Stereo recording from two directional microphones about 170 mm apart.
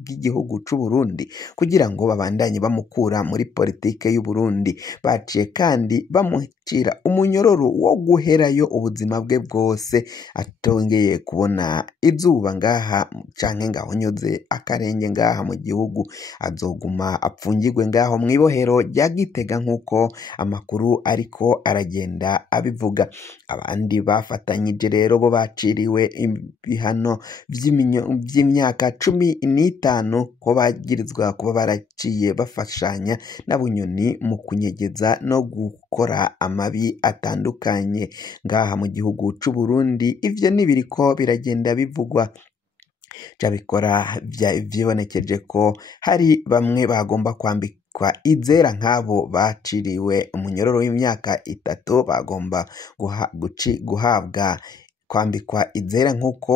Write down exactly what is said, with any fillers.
bw'igihugu c'u Burundi kugira ngo babandanye bamukura muri politike y'u Burundi. Baciye kandi bamucira umunyororo wo guherayo ubuzima bwe bwose atongeye kubona izuba ngaha canke ngaho nyoze akarenge ngaha mu gihugu, azoguma apfungirwe ngaho mwibohero rya Gitega nkuko amakuru ariko aragenda abivuga. Abandi bafatanyije rero bo baciriwe ibihano vy'imyaka cumi n'itanu ko bagirizwa kuba baraciye bafashanya na Bunyoni mu kunyegeza no gukora amabi atandukanye ngaha mu gihugu c'u Burundi. Ivyo nibiriko biragenda bivugwa cabikora vyibonekeje ko hari bamwe bagomba kwambika kwa izera nk'abo baciriwe umunyororo w'imyaka itatu bagomba guha, guci, guhabwa kwambikwa izera nk'uko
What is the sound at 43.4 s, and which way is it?
Speech, 20° left (ahead or behind).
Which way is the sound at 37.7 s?
25° left (ahead or behind).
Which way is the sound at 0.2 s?
20° left (ahead or behind).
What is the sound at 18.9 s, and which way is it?
Speech, 20° left (ahead or behind).